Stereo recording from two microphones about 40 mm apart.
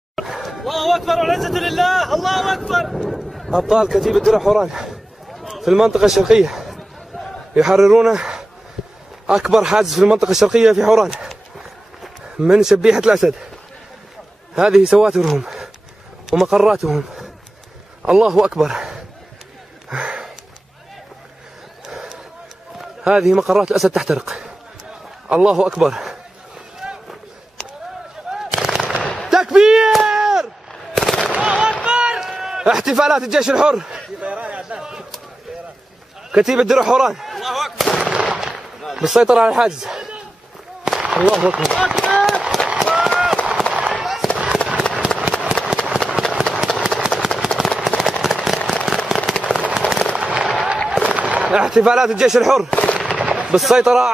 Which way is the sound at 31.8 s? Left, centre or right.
Right.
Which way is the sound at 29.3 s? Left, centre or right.
Centre.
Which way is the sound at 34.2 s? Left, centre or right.
Right.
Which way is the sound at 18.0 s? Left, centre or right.
Right.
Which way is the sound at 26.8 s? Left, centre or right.
Right.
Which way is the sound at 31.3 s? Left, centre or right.
Right.